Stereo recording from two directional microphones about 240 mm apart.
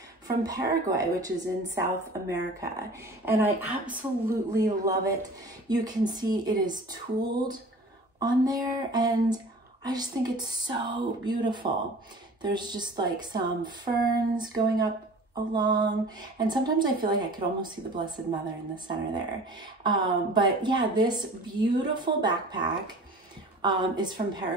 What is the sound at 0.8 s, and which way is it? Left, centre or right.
Speech, centre.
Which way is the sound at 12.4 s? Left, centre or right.
Centre.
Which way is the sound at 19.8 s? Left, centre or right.
Centre.